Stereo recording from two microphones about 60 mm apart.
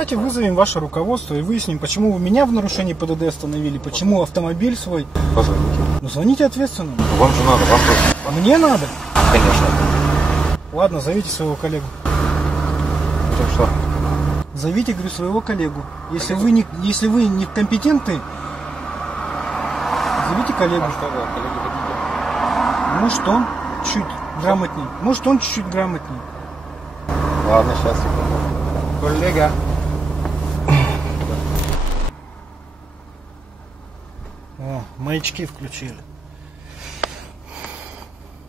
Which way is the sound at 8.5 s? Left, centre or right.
Centre.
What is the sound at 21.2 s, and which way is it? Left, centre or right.
Speech, left.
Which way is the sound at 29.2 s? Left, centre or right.
Centre.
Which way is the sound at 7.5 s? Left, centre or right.
Centre.